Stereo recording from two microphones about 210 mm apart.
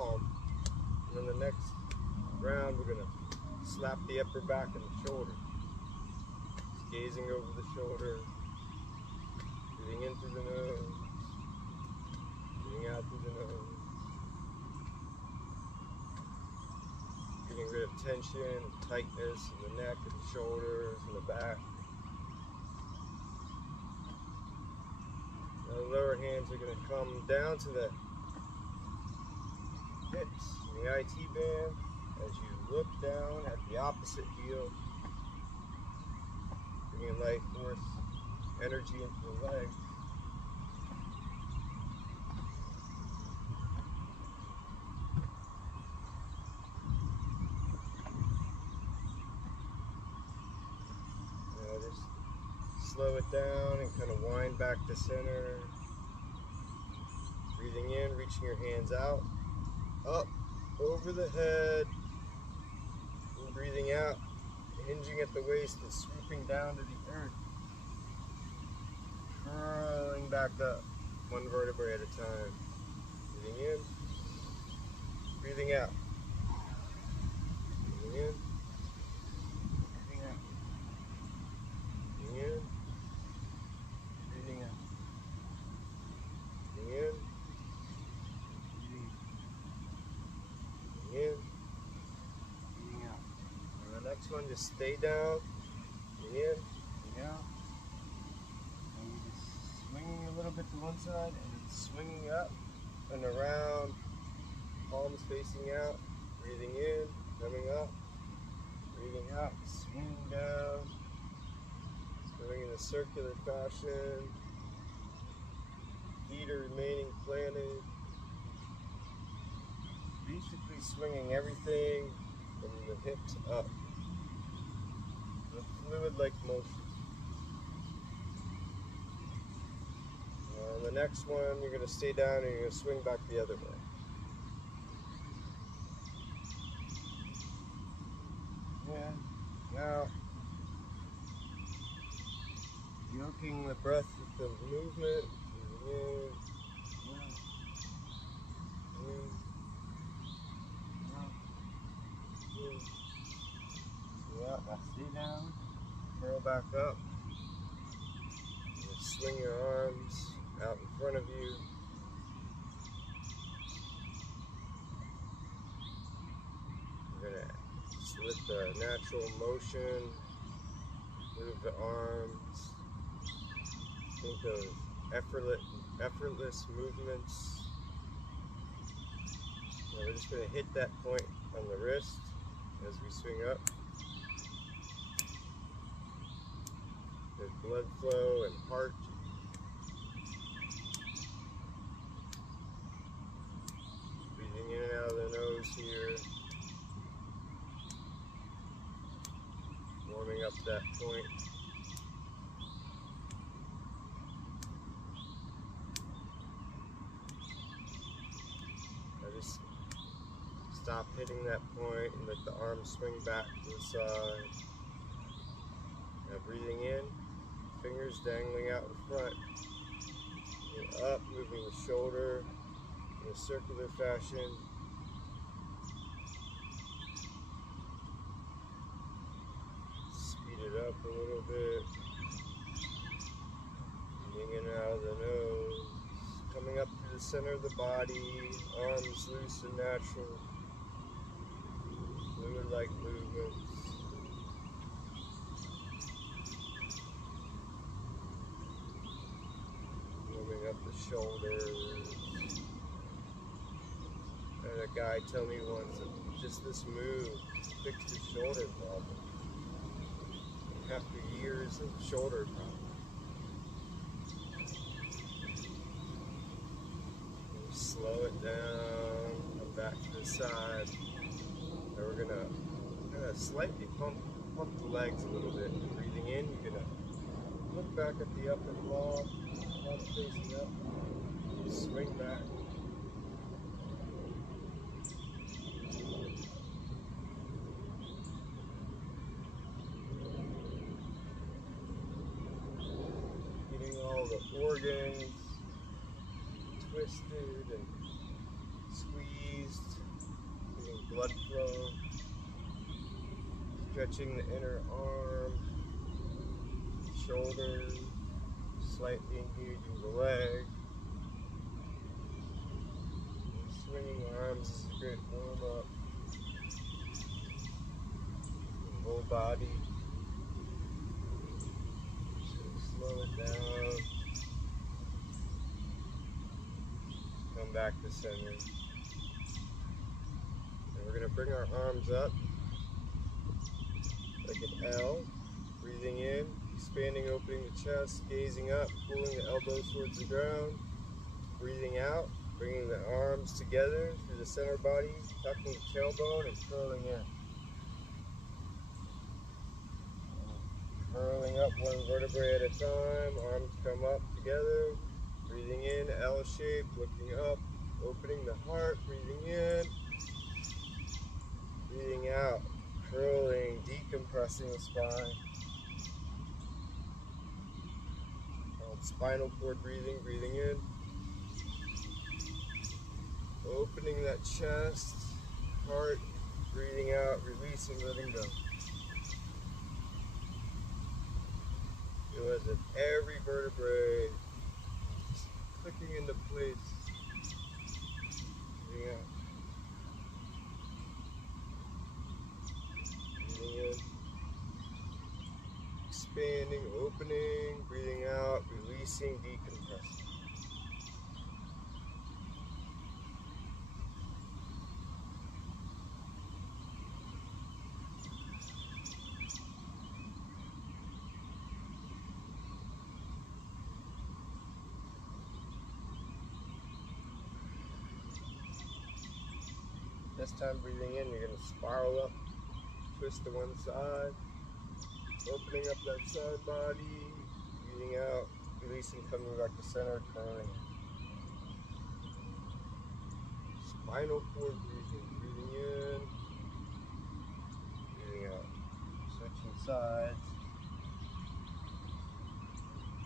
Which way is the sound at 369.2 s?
Centre (ahead or behind).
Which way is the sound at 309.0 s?
Centre (ahead or behind).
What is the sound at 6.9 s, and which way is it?
Speech, centre (ahead or behind).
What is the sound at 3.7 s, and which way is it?
Speech, centre (ahead or behind).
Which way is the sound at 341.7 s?
Centre (ahead or behind).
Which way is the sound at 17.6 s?
Centre (ahead or behind).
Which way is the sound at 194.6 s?
Centre (ahead or behind).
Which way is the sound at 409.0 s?
65° right (ahead or behind).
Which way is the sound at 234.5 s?
Centre (ahead or behind).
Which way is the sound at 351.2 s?
Centre (ahead or behind).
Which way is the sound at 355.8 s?
Centre (ahead or behind).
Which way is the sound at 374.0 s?
Centre (ahead or behind).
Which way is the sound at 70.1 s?
Centre (ahead or behind).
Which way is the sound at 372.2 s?
70° right (ahead or behind).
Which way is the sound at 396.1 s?
Centre (ahead or behind).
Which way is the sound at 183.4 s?
Centre (ahead or behind).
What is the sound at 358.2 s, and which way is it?
Speech, centre (ahead or behind).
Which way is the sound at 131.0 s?
Centre (ahead or behind).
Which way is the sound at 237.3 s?
Centre (ahead or behind).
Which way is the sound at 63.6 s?
Centre (ahead or behind).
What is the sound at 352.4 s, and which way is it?
Speech, centre (ahead or behind).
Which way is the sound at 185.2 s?
Centre (ahead or behind).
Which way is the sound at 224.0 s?
Centre (ahead or behind).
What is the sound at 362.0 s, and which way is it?
Speech, centre (ahead or behind).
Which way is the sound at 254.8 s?
Centre (ahead or behind).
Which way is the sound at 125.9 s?
5° right (ahead or behind).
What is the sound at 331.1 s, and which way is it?
Speech, centre (ahead or behind).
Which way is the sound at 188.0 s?
Centre (ahead or behind).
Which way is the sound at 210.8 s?
Centre (ahead or behind).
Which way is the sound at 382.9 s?
Centre (ahead or behind).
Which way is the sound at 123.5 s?
Centre (ahead or behind).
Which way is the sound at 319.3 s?
Centre (ahead or behind).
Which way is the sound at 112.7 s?
Centre (ahead or behind).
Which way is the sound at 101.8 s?
5° right (ahead or behind).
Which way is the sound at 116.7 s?
5° right (ahead or behind).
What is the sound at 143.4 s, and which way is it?
Speech, 5° left (ahead or behind).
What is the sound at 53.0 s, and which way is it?
Speech, 5° right (ahead or behind).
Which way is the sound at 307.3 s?
5° left (ahead or behind).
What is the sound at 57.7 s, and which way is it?
Speech, centre (ahead or behind).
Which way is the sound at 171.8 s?
Centre (ahead or behind).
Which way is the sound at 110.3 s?
5° right (ahead or behind).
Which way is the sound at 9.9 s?
Centre (ahead or behind).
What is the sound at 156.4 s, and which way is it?
Speech, centre (ahead or behind).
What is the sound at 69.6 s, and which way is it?
Speech, centre (ahead or behind).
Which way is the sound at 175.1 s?
Centre (ahead or behind).